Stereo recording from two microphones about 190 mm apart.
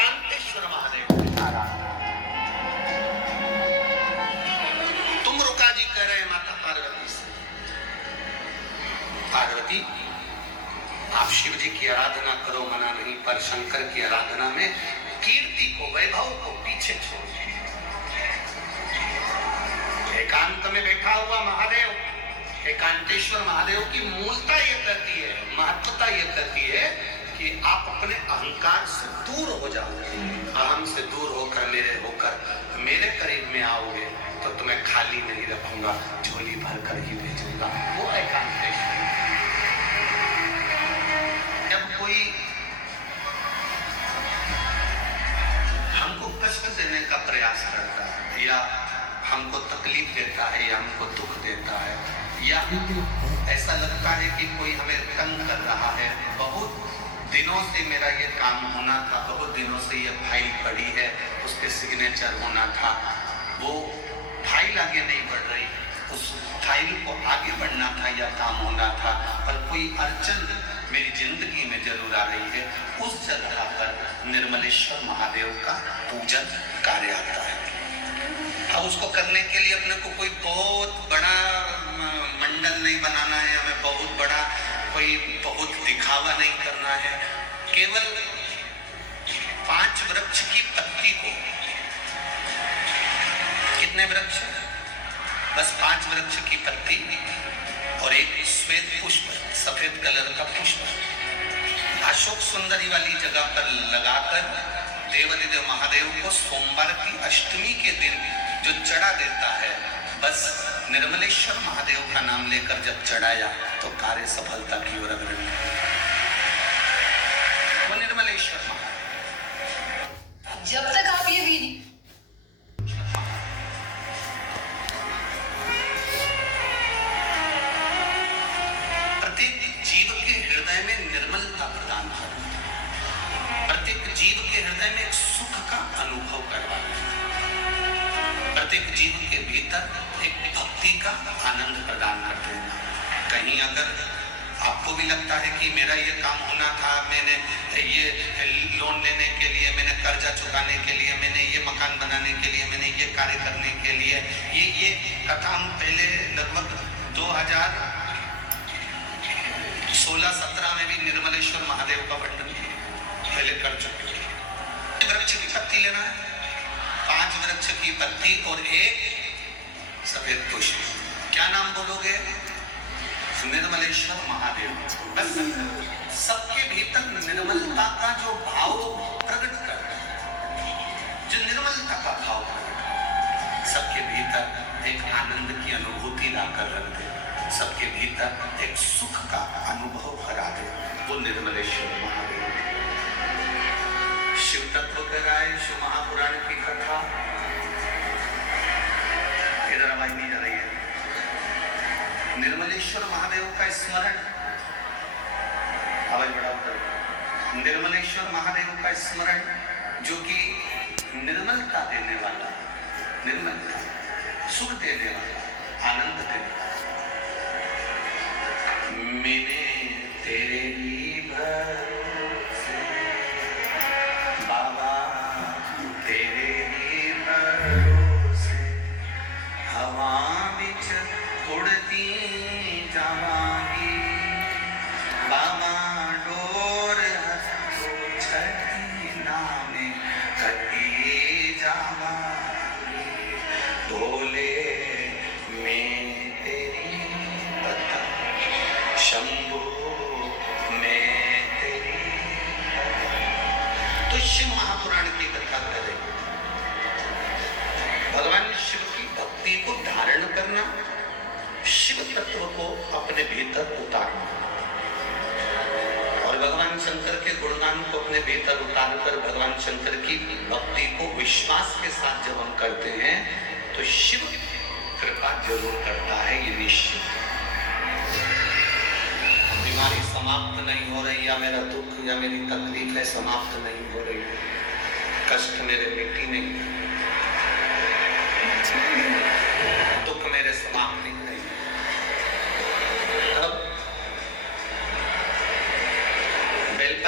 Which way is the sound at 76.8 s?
55° right (ahead or behind).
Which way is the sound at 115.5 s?
60° right (ahead or behind).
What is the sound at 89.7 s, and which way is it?
Speech, 60° right (ahead or behind).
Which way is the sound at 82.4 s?
65° right (ahead or behind).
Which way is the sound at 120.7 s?
65° right (ahead or behind).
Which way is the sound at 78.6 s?
55° right (ahead or behind).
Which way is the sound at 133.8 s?
65° right (ahead or behind).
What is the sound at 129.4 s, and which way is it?
Music, 60° right (ahead or behind).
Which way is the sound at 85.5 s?
60° right (ahead or behind).